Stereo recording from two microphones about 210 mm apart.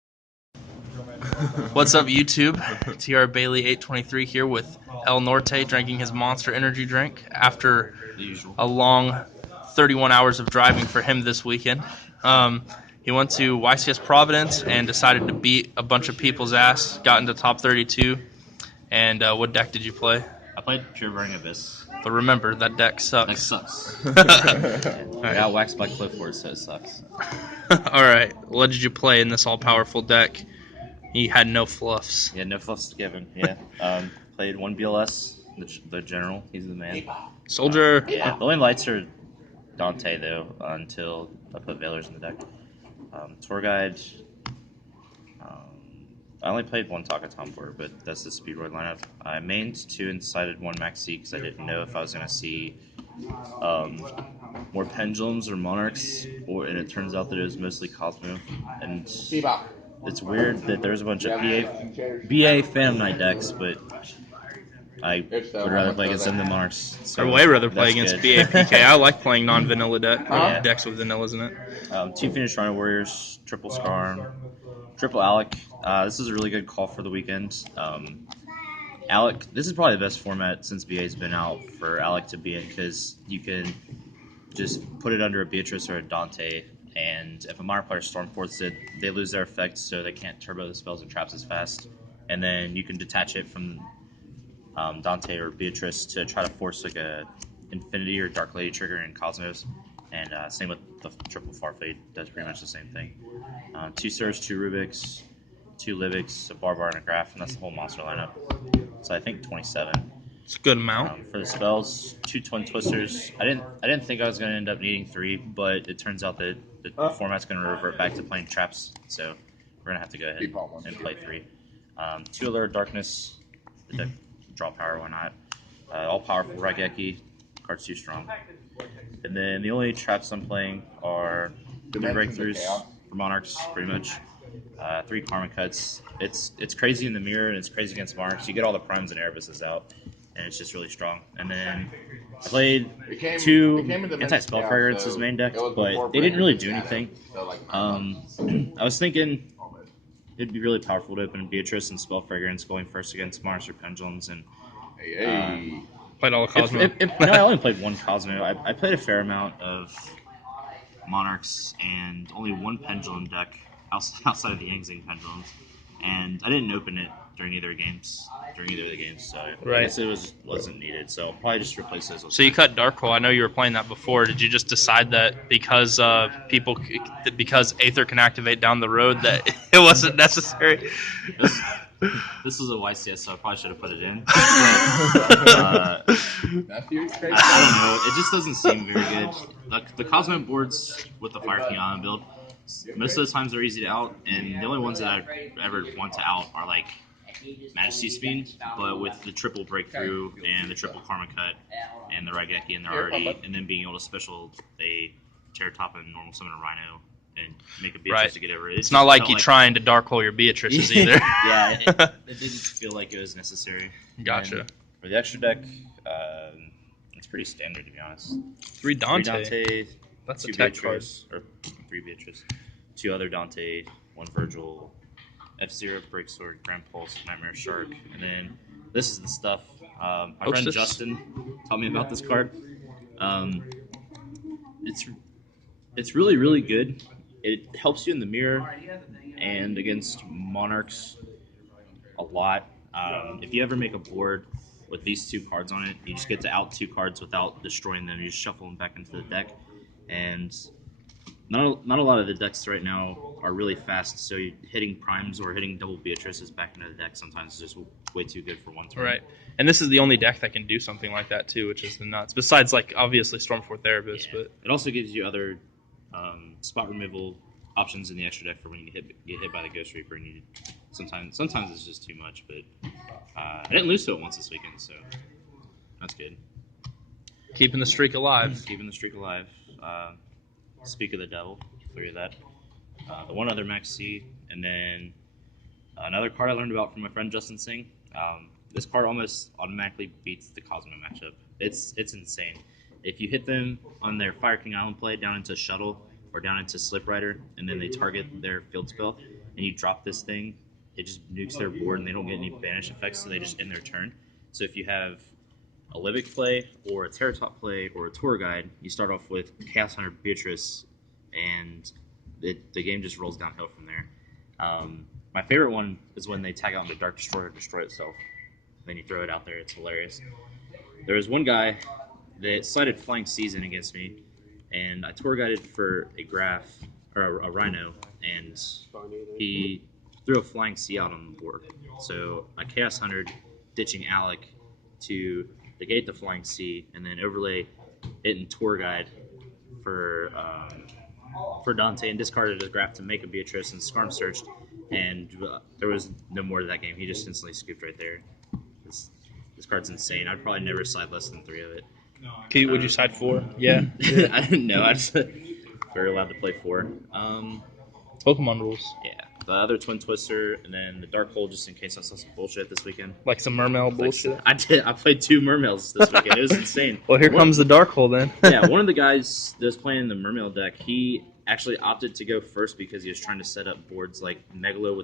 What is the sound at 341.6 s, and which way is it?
Speech, 30° right (ahead or behind).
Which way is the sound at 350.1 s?
40° right (ahead or behind).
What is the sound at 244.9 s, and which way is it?
Speech, 40° right (ahead or behind).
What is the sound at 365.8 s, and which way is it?
Speech, 15° right (ahead or behind).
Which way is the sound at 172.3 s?
5° right (ahead or behind).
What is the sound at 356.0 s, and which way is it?
Speech, 40° right (ahead or behind).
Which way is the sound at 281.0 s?
35° right (ahead or behind).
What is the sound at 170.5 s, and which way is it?
Speech, 65° right (ahead or behind).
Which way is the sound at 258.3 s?
35° right (ahead or behind).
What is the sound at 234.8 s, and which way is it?
Cat, 40° right (ahead or behind).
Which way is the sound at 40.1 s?
35° right (ahead or behind).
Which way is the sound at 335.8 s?
40° right (ahead or behind).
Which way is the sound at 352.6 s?
55° right (ahead or behind).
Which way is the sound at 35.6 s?
40° right (ahead or behind).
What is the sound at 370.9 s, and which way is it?
Speech, 35° right (ahead or behind).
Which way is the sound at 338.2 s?
35° right (ahead or behind).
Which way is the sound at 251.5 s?
35° right (ahead or behind).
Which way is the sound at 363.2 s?
10° right (ahead or behind).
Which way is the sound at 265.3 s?
45° right (ahead or behind).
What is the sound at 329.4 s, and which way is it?
Speech, 35° right (ahead or behind).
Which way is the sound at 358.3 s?
20° right (ahead or behind).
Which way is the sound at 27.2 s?
Centre (ahead or behind).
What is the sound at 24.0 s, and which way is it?
Speech, centre (ahead or behind).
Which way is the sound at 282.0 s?
40° right (ahead or behind).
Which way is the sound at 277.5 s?
15° right (ahead or behind).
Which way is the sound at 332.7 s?
40° right (ahead or behind).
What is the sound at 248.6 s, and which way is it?
Speech, 40° right (ahead or behind).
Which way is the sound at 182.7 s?
15° right (ahead or behind).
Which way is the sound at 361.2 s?
40° right (ahead or behind).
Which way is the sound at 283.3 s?
45° right (ahead or behind).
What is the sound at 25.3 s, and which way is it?
Speech, 45° right (ahead or behind).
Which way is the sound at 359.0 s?
35° right (ahead or behind).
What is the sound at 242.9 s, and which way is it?
Speech, 45° right (ahead or behind).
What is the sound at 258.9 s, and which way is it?
A man's voice, 10° right (ahead or behind).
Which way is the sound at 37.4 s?
5° right (ahead or behind).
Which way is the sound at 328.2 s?
40° right (ahead or behind).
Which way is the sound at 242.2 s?
45° right (ahead or behind).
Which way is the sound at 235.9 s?
40° right (ahead or behind).